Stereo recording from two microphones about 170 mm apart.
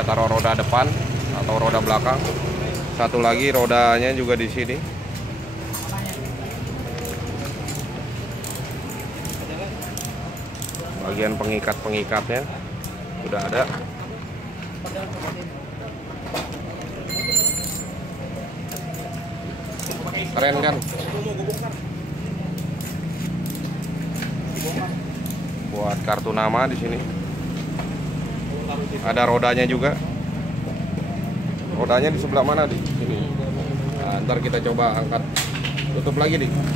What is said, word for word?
Taruh roda depan atau roda belakang. Satu lagi rodanya juga di sini. Bagian pengikat-pengikatnya sudah ada. Keren kan? Buat kartu nama di sini. Ada rodanya juga. Rodanya di sebelah mana di sini? Nah, ntar kita coba angkat, tutup lagi nih.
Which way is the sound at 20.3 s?
30° right (ahead or behind).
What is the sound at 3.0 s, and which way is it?
Speech, 5° right (ahead or behind).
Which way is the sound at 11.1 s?
15° right (ahead or behind).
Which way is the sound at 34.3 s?
35° right (ahead or behind).